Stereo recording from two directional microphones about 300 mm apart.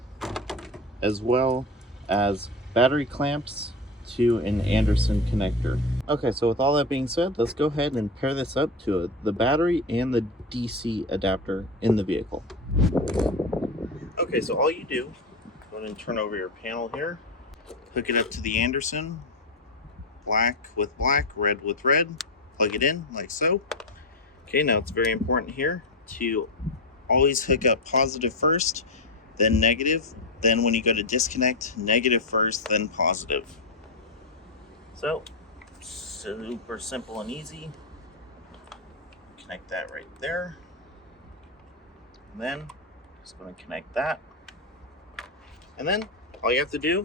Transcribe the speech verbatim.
as well as battery clamps to an Anderson connector. Okay, so with all that being said, let's go ahead and pair this up to the battery and the D C adapter in the vehicle. Okay, so all you do, go ahead and turn over your panel here, hook it up to the Anderson, black with black, red with red, plug it in like so. Okay, now it's very important here to always hook up positive first, then negative, then when you go to disconnect, negative first, then positive. So, super simple and easy. Connect that right there. And then, just going to connect that. And then, all you have to do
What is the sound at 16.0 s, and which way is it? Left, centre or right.
Speech, left.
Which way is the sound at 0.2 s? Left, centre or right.
Centre.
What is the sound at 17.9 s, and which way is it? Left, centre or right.
Speech, left.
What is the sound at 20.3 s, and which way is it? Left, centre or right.
Speech, left.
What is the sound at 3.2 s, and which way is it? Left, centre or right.
Speech, centre.